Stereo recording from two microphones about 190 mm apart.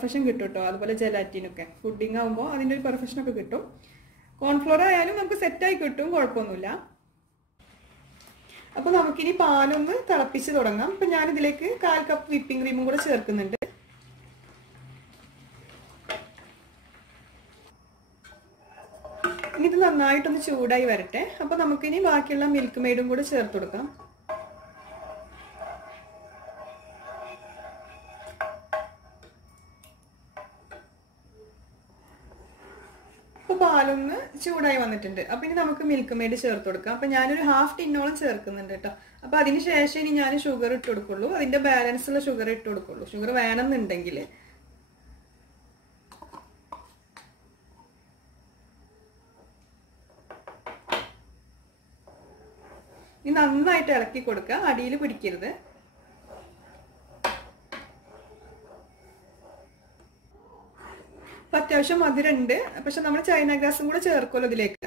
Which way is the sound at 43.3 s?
50° right (ahead or behind).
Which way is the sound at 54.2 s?
50° right (ahead or behind).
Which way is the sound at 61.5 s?
45° right (ahead or behind).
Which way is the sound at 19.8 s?
40° right (ahead or behind).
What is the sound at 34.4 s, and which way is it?
A woman's voice, 50° right (ahead or behind).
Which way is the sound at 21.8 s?
45° right (ahead or behind).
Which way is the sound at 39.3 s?
55° right (ahead or behind).